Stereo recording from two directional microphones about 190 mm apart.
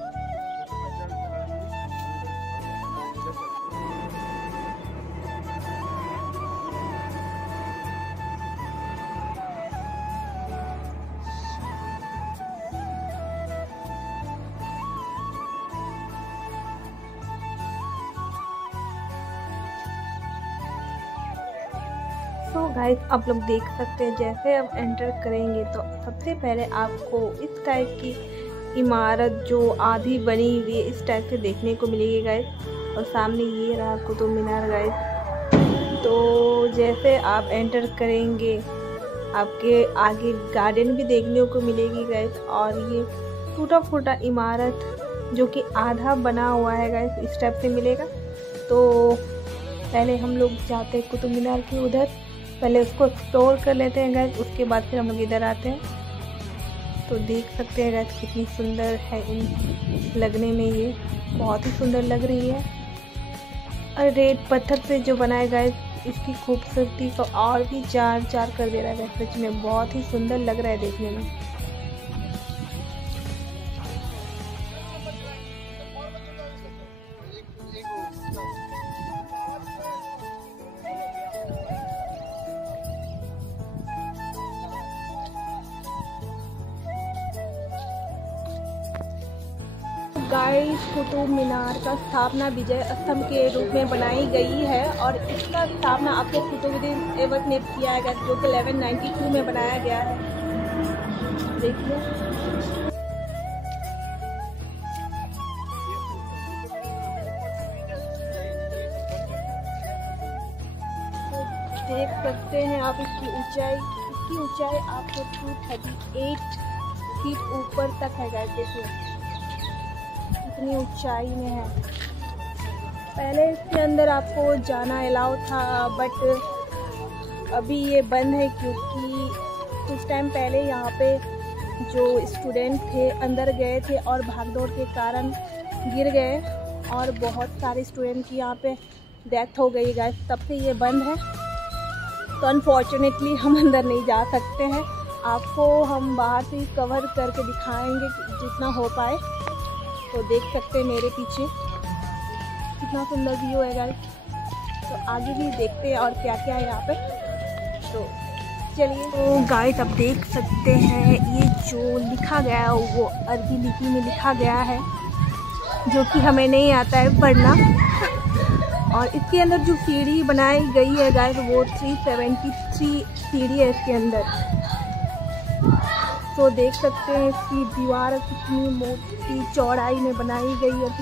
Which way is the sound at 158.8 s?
20° left (ahead or behind).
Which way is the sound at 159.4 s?
Centre (ahead or behind).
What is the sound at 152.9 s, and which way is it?
Music, 10° left (ahead or behind).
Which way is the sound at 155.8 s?
25° left (ahead or behind).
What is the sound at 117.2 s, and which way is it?
Music, centre (ahead or behind).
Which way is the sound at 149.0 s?
25° left (ahead or behind).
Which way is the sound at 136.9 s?
15° left (ahead or behind).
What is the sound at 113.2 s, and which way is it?
Music, centre (ahead or behind).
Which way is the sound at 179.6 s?
5° left (ahead or behind).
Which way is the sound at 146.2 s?
15° left (ahead or behind).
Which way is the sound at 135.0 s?
25° left (ahead or behind).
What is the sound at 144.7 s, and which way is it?
Speech, 10° left (ahead or behind).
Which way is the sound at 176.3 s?
Centre (ahead or behind).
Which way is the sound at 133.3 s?
15° left (ahead or behind).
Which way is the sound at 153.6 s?
25° left (ahead or behind).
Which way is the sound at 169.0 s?
10° left (ahead or behind).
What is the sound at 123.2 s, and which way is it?
Speech, 10° left (ahead or behind).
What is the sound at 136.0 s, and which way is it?
A woman's voice, 20° left (ahead or behind).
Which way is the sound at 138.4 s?
20° left (ahead or behind).